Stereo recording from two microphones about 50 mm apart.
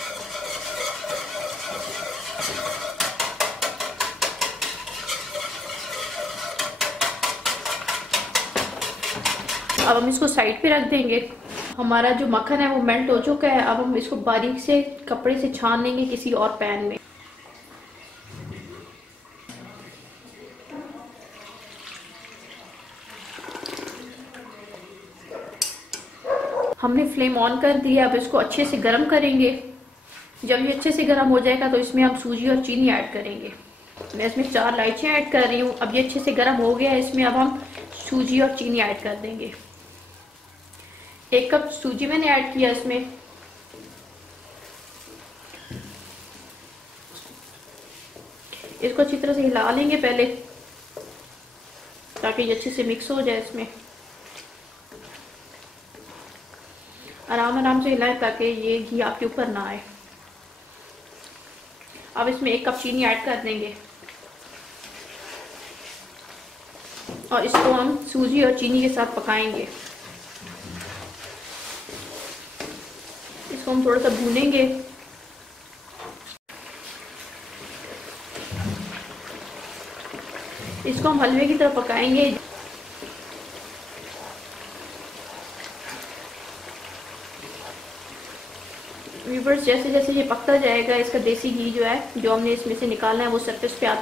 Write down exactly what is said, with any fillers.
अब हम इसको साइड पे रख देंगे। हमारा जो मक्खन है वो मेल्ट हो चुका है। अब हम इसको बारीक से कपड़े से छान लेंगे किसी और पैन में। हमने फ्लेम ऑन कर दिया। अब इसको अच्छे से गर्म करेंगे। जब ये अच्छे से गर्म हो जाएगा तो इसमें हम सूजी और चीनी ऐड करेंगे। मैं इसमें चार इलायचियाँ ऐड कर रही हूँ। अब ये अच्छे से गर्म हो गया है। इसमें अब हम सूजी और चीनी ऐड कर देंगे। एक कप सूजी मैंने ऐड किया इसमें। इसको अच्छी तरह से हिला लेंगे पहले ताकि ये अच्छे से मिक्स हो जाए। इसमें आराम आराम से हिलाएं ताकि ये घी आपके ऊपर ना आए। अब इसमें एक कप चीनी ऐड कर देंगे और इसको हम सूजी और चीनी के साथ पकाएंगे। इसको हम थोड़ा सा भूनेंगे। इसको हम हलवे की तरह पकाएंगे। व्यूअर्स, जैसे जैसे ये पकता जाएगा इसका देसी घी जो है जो हमने इसमें से निकालना है वो सरफेस पे आता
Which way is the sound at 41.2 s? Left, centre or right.
Right.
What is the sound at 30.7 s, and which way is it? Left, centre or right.
A woman's voice, right.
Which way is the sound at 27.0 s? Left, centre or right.
Right.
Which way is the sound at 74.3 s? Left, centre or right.
Centre.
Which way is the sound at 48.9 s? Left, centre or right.
Right.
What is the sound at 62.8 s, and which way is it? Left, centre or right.
Stir, centre.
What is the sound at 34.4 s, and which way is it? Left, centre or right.
A woman's voice, right.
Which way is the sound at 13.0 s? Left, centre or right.
Right.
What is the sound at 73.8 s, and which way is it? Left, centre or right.
Speech, right.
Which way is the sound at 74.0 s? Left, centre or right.
Centre.